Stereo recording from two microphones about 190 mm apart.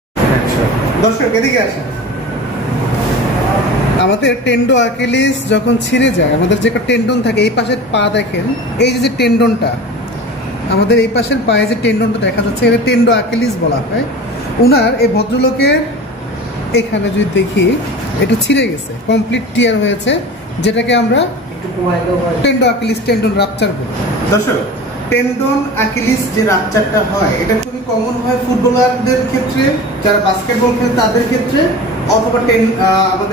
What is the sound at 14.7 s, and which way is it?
Speech, 55° left (ahead or behind).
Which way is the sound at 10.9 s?
75° left (ahead or behind).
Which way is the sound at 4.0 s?
65° left (ahead or behind).